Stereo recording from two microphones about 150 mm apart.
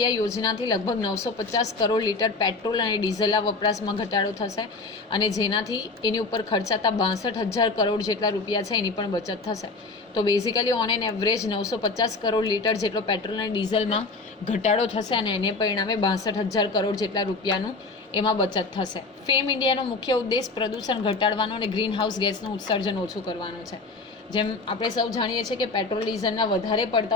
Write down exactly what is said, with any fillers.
યોજનાથી લગભગ નવસો પચાસ કરોડ લીટર પેટ્રોલ અને ડીઝલના વપરાશમાં ઘટાડો થશે અને જેનાથી એની ઉપર ખર્ચાતા બાસઠ હજાર કરોડ જેટલા રૂપિયા છે એની પણ બચત થશે. તો બેઝિકલી ઓન એન એવરેજ નવસો પચાસ કરોડ લીટર જેટલો પેટ્રોલ અને ડીઝલમાં ઘટાડો થશે અને એને પરિણામે બાસઠ હજાર કરોડ જેટલા રૂપિયાનું એમાં બચત થશે. ફેમ ઇન્ડિયાનો મુખ્ય ઉદ્દેશ પ્રદૂષણ ઘટાડવાનો અને ગ્રીન હાઉસ ગેસનું ઉત્સર્જન ઓછું કરવાનો છે. જેમ આપણે સૌ જાણીએ છીએ કે પેટ્રોલ ડીઝલના વધારે પડતા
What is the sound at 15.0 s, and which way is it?
A woman's voice, 30° left (ahead or behind).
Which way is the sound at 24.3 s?
30° left (ahead or behind).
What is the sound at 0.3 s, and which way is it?
A woman's voice, 25° left (ahead or behind).